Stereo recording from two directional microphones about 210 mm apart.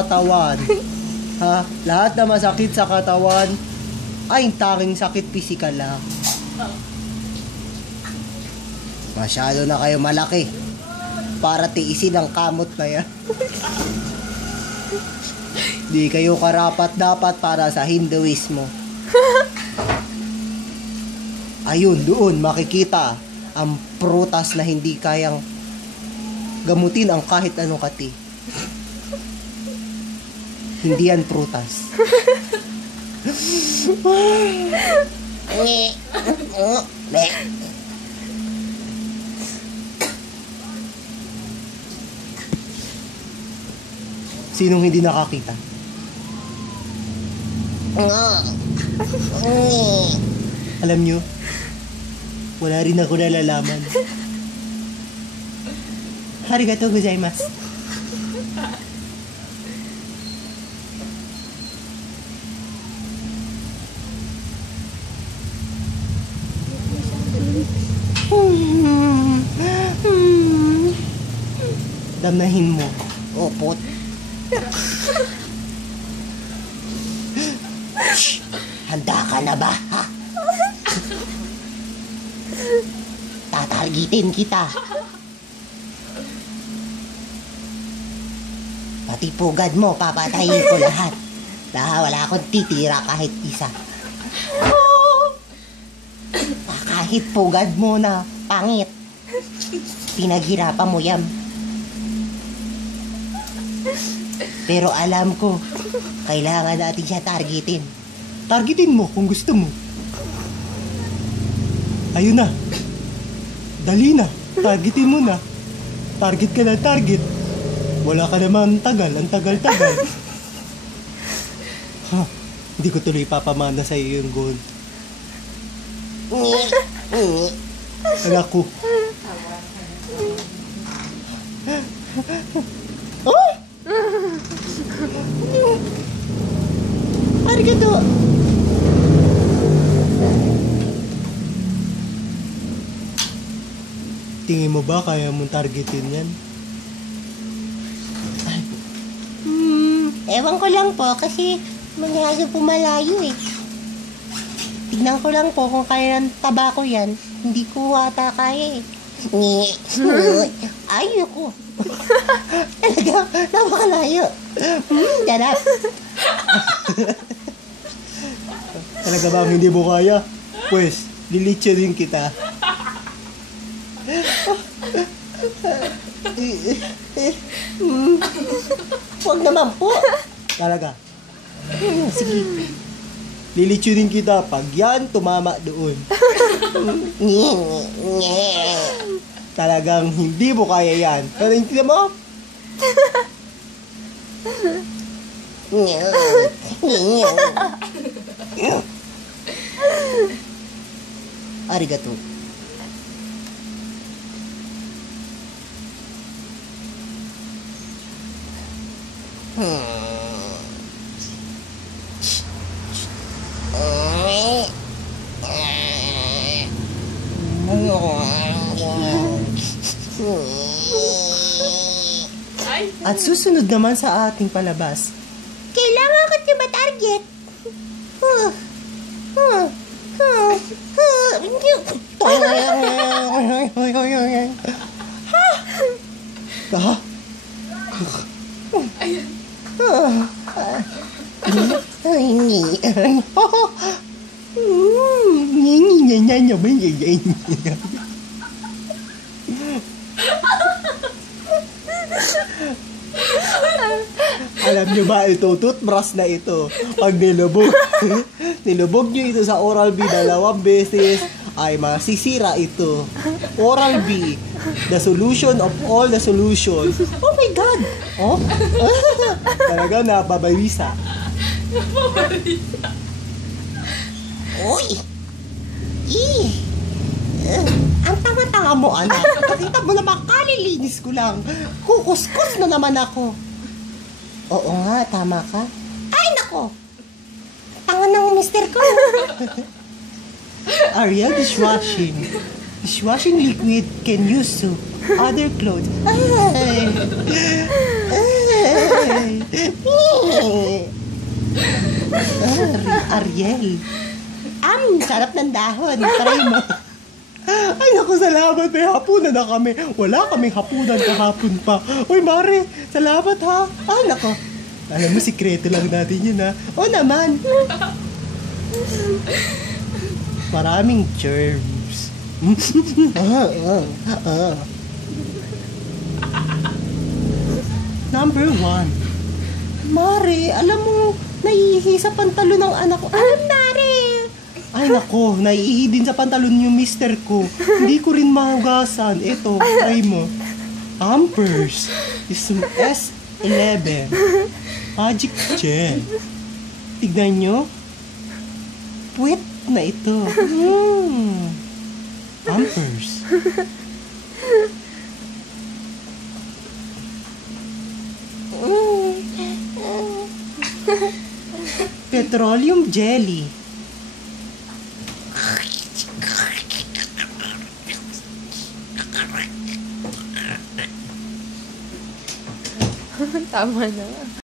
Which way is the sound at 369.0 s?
35° left (ahead or behind).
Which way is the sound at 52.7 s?
35° left (ahead or behind).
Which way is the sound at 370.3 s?
35° left (ahead or behind).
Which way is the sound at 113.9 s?
35° left (ahead or behind).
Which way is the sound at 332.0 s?
35° left (ahead or behind).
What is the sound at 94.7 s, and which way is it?
Music, 35° left (ahead or behind).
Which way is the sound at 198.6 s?
30° left (ahead or behind).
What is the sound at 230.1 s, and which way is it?
Cat, 40° left (ahead or behind).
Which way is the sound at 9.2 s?
45° left (ahead or behind).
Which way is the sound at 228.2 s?
40° left (ahead or behind).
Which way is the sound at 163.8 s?
35° left (ahead or behind).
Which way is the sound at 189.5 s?
30° left (ahead or behind).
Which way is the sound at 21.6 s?
40° left (ahead or behind).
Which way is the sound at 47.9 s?
40° left (ahead or behind).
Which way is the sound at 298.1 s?
35° left (ahead or behind).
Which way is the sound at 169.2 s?
35° left (ahead or behind).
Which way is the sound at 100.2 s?
35° left (ahead or behind).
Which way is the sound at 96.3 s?
35° left (ahead or behind).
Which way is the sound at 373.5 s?
15° right (ahead or behind).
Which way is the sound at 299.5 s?
35° left (ahead or behind).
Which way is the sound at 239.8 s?
40° left (ahead or behind).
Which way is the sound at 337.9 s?
40° left (ahead or behind).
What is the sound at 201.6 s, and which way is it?
Speech, 35° left (ahead or behind).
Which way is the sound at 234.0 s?
40° left (ahead or behind).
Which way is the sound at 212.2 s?
35° left (ahead or behind).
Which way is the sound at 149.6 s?
35° left (ahead or behind).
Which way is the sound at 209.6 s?
35° left (ahead or behind).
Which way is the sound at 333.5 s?
35° left (ahead or behind).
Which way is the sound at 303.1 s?
35° left (ahead or behind).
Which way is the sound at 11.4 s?
45° left (ahead or behind).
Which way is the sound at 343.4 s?
30° left (ahead or behind).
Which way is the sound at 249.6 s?
35° left (ahead or behind).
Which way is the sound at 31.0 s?
40° left (ahead or behind).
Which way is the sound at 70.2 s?
35° left (ahead or behind).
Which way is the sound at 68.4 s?
35° left (ahead or behind).